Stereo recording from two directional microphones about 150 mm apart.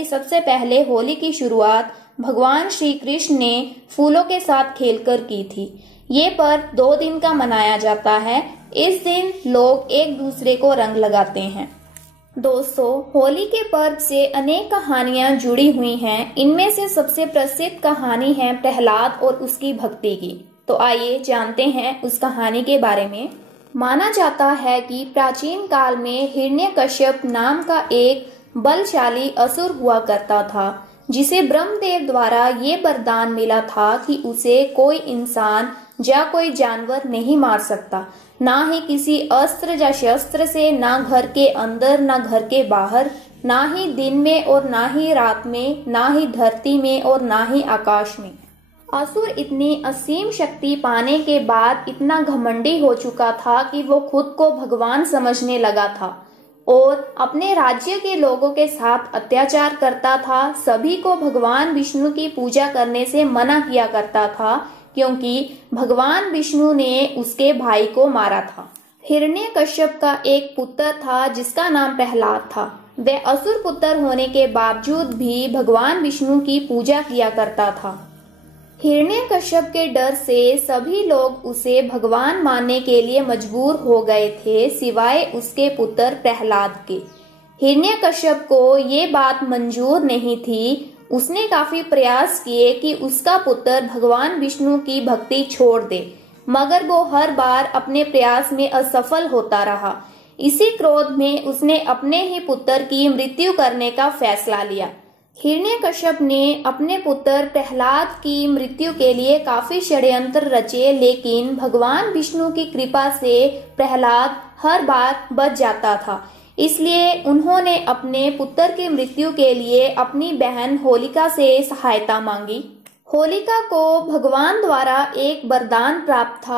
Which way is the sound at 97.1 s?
35° right (ahead or behind).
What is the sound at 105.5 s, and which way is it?
A woman's voice, 30° right (ahead or behind).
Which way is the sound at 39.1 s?
35° right (ahead or behind).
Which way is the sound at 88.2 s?
20° right (ahead or behind).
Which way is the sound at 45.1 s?
40° right (ahead or behind).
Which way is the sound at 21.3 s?
40° right (ahead or behind).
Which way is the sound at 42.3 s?
40° right (ahead or behind).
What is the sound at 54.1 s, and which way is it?
A woman's voice, 20° right (ahead or behind).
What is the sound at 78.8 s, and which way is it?
A child's voice, 35° right (ahead or behind).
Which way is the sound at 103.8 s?
35° right (ahead or behind).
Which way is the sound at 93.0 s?
25° right (ahead or behind).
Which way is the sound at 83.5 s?
20° right (ahead or behind).